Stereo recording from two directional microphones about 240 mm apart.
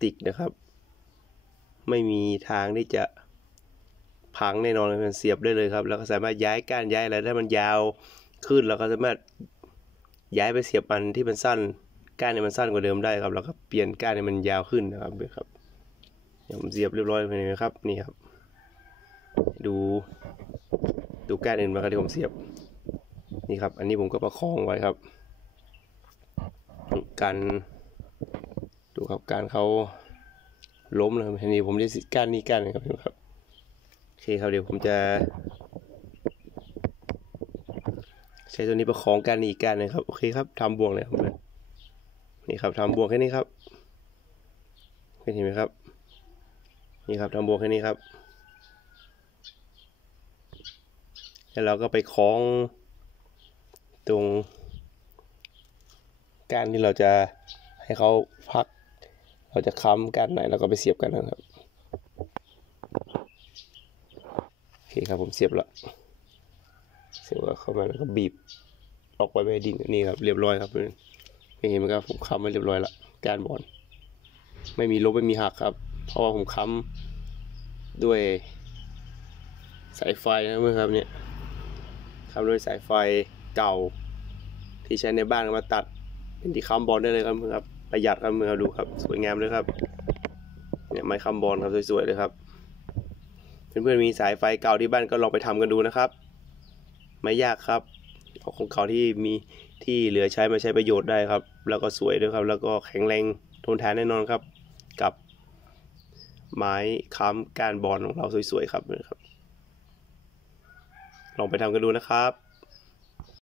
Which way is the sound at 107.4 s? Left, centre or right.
Centre.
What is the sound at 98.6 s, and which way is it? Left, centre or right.
Speech, centre.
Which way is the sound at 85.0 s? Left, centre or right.
Centre.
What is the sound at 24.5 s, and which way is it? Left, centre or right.
Speech, centre.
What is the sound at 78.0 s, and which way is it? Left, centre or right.
Speech, centre.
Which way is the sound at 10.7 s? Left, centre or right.
Centre.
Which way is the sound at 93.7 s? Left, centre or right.
Centre.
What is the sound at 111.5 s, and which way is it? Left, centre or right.
Speech, centre.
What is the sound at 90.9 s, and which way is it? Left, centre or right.
Speech, left.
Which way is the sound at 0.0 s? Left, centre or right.
Centre.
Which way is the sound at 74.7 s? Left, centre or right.
Centre.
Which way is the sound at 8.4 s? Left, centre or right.
Centre.